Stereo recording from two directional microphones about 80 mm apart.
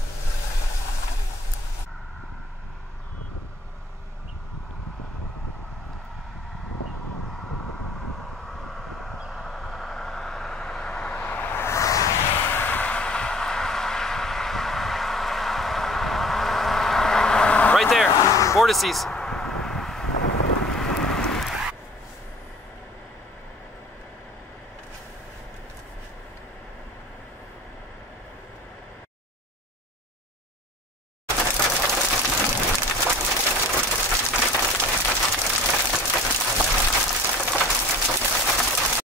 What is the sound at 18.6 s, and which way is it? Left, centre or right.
Speech, centre.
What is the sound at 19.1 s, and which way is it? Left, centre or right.
Vehicle, centre.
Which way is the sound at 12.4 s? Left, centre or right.
Left.